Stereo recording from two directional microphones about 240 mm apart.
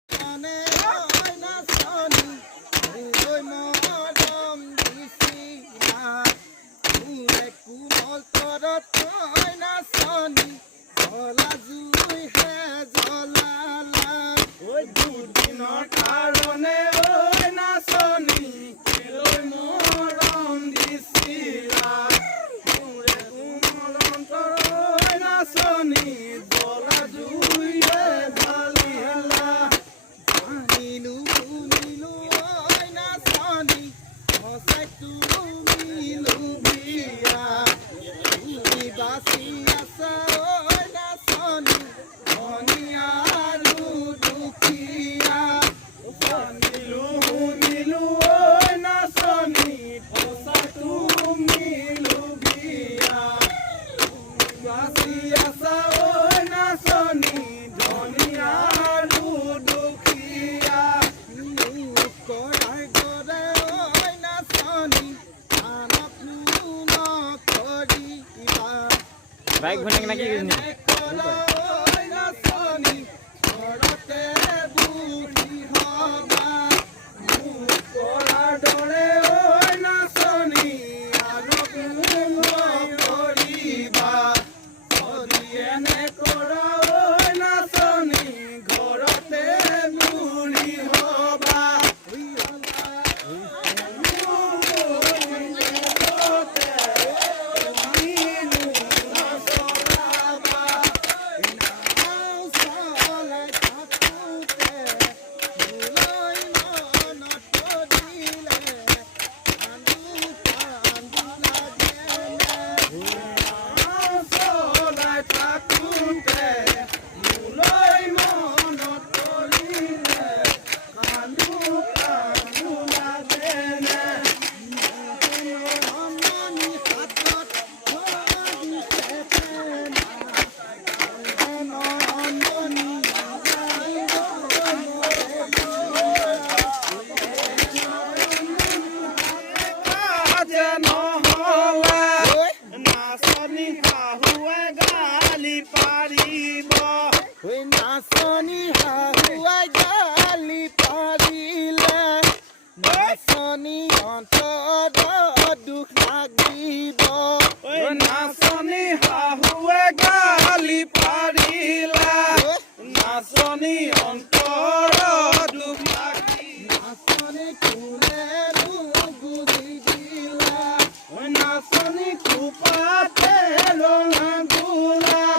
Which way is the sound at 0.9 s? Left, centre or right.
Left.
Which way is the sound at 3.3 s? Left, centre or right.
Left.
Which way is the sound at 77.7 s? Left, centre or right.
Left.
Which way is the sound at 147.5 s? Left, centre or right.
Left.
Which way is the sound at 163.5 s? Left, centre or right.
Right.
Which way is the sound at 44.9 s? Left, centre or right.
Left.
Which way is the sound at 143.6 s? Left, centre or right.
Right.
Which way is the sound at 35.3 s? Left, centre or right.
Left.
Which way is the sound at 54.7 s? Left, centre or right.
Left.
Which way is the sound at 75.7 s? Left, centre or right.
Left.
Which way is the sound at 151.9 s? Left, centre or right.
Left.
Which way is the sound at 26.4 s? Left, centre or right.
Left.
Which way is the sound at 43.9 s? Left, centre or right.
Left.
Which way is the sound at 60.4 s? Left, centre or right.
Left.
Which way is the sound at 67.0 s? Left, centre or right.
Left.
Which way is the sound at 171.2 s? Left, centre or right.
Left.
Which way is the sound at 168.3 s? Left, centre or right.
Left.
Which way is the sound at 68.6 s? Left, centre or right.
Left.